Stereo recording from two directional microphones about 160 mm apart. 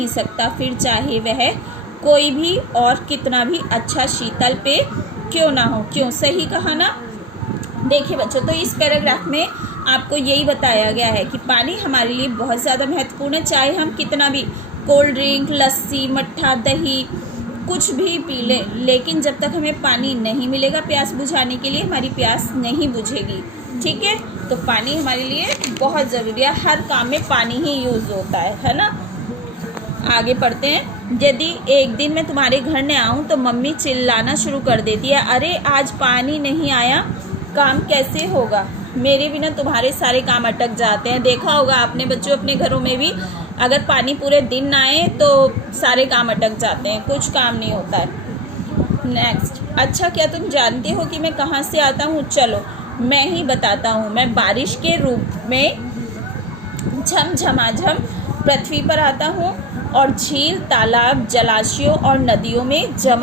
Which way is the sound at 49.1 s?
50° right (ahead or behind).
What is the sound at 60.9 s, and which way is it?
A woman's voice, 45° right (ahead or behind).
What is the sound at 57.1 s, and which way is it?
A woman's voice, 55° right (ahead or behind).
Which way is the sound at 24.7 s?
55° right (ahead or behind).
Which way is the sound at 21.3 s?
55° right (ahead or behind).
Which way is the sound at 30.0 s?
40° right (ahead or behind).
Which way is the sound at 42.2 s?
35° right (ahead or behind).